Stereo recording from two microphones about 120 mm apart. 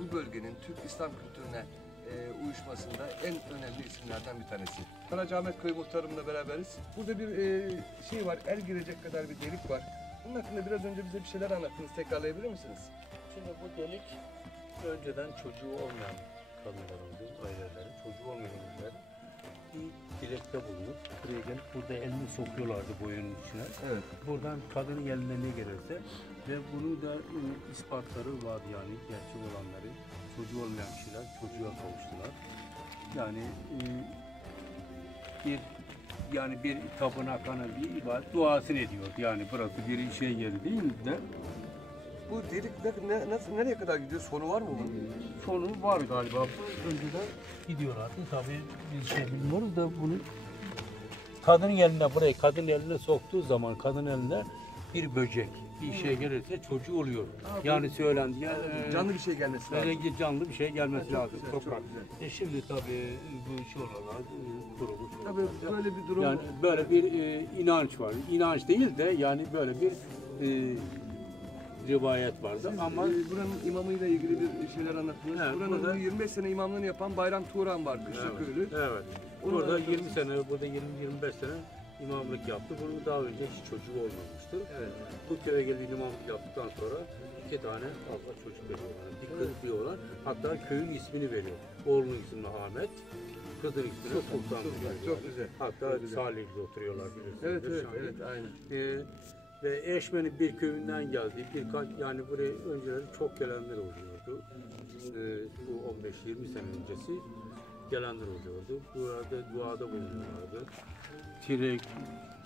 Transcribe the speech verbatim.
bu bölgenin Türk İslam kültürüne e, uyuşmasında en önemli isimlerden bir tanesi. Karacaahmet Köyü muhtarımla beraberiz. Burada bir e, şey var, el girecek kadar bir delik var. Bunun hakkında biraz önce bize bir şeyler anlattınız, tekrarlayabilir misiniz? Şimdi bu delik önceden çocuğu olmayan kadınlarımızın, ailelerin, çocuğu olmayan ünlülerin bir dilekte bulunup buraya gelip burada elini sokuyorlardı boyunun içine. Evet. Buradan kadının eline ne gelirse ve bunu da e, ispatları vardı, yani gerçek olanları, çocuğu olmayan kişiler çocuğa kavuştular. Yani e, bir yani bir tapınakhanın bir ibadet duasını ediyordu. Yani burası bir şey yeri değil de. Bu delik ne, nasıl, nereye kadar gidiyor? Sonu var mı bunun? Sonu var galiba. Önceden gidiyorlardı. Tabii biz şey bilmiyoruz da bunu kadının eline, burayı kadın eline soktuğu zaman kadın eline bir böcek, bir şey gelirse çocuğu oluyor. Abi, yani söylendi. Ya, canlı bir şey gelmesi lazım. Canlı bir şey gelmesi evet, lazım. Güzel, toprak. E şimdi tabii bu şey olarak kurulmuş. Tabii böyle bir durum. Yani böyle bir e, inanç var. İnanç değil de yani böyle bir e, rivayet vardı. Siz, ama e, buranın imamıyla ilgili bir şeyler anlattınız. Evet, buranın burada yirmi beş sene imamlığını yapan Bayram Turan var, Kışlaköylü. Evet. evet. Burada yirmi sene, burada yirmi yirmi beş sene imamlık yaptı. Bunun daha önce hiç çocuğu olmamıştı. Evet. Bu köye geldiği imamlık yaptıktan sonra iki tane fazla çocuk veriyorlar. Bir kız evet. bir oğlan. Hatta köyün ismini veriyor. Oğlunun ismi Ahmet, kızın ismini Sultan. Çok güzel. Çok güzel. Hatta Salih'de oturuyorlar bilirsiniz. Evet, evet, evet, aynen. Ee, ve Eşme'nin bir köyünden geldi. Birkaç yani buraya önceleri çok gelenler oluyordu. Ee, bu on beş yirmi sene öncesi gelenler oluyordu. Burada duada bulunuyorlardı. Tirek,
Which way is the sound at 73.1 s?
Centre (ahead or behind).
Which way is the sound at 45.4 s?
15° left (ahead or behind).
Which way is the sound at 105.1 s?
25° left (ahead or behind).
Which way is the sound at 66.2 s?
35° left (ahead or behind).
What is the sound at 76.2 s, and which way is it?
Speech, 15° right (ahead or behind).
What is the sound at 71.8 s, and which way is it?
A man's voice, 25° left (ahead or behind).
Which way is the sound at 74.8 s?
15° right (ahead or behind).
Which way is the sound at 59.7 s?
15° left (ahead or behind).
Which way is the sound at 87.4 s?
30° left (ahead or behind).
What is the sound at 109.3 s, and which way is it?
Speech, 20° left (ahead or behind).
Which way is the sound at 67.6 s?
35° left (ahead or behind).